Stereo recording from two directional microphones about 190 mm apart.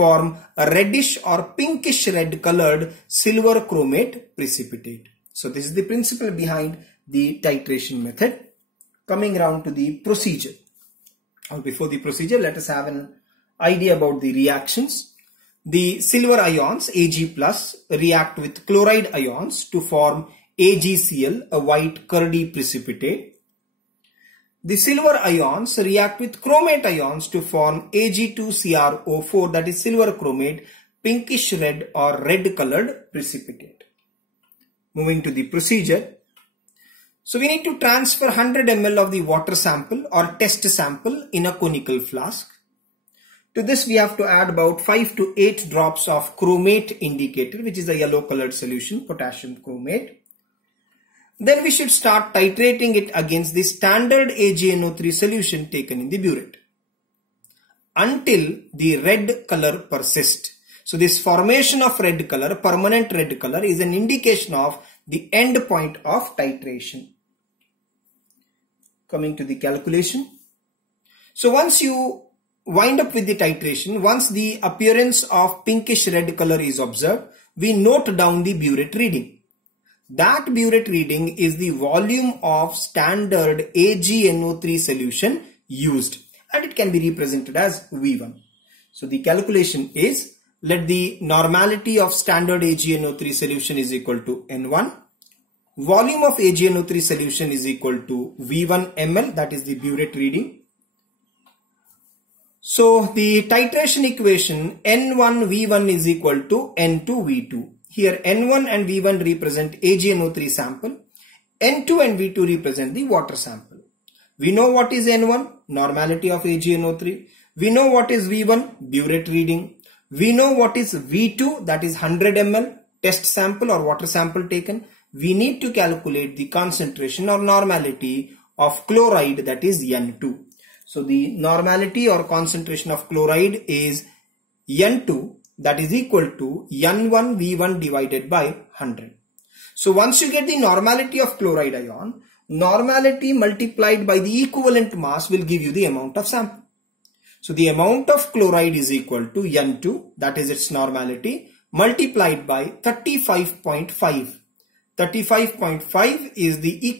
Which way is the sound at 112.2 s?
45° left (ahead or behind).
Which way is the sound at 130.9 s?
55° left (ahead or behind).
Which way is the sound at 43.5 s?
50° left (ahead or behind).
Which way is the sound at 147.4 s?
35° left (ahead or behind).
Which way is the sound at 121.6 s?
40° left (ahead or behind).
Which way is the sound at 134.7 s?
40° left (ahead or behind).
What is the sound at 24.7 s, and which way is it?
Speech, 55° left (ahead or behind).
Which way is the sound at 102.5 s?
40° left (ahead or behind).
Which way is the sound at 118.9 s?
35° left (ahead or behind).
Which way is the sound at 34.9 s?
55° left (ahead or behind).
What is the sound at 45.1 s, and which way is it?
Speech, 45° left (ahead or behind).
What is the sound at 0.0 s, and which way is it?
Speech, 45° left (ahead or behind).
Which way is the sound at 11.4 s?
40° left (ahead or behind).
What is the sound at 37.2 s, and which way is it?
Speech, 40° left (ahead or behind).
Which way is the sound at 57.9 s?
40° left (ahead or behind).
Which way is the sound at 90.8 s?
40° left (ahead or behind).